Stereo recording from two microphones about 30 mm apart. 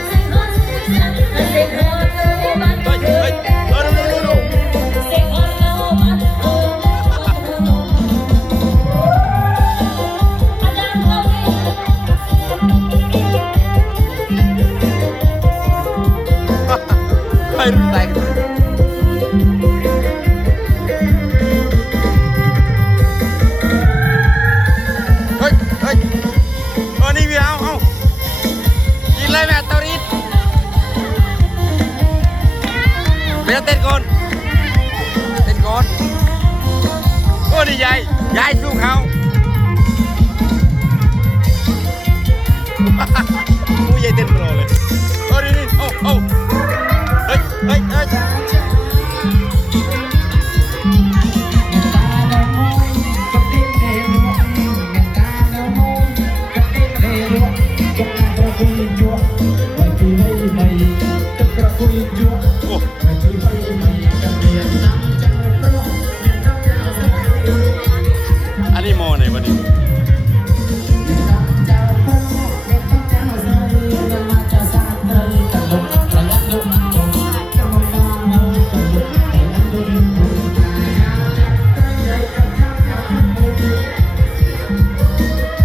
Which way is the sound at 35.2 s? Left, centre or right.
Centre.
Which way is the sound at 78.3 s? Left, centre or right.
Centre.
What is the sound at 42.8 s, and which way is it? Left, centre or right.
Music, centre.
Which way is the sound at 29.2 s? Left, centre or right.
Centre.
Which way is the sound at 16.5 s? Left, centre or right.
Centre.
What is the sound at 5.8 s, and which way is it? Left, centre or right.
Music, left.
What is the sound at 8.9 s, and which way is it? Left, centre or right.
Music, centre.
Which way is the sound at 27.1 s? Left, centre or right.
Centre.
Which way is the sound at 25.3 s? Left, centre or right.
Centre.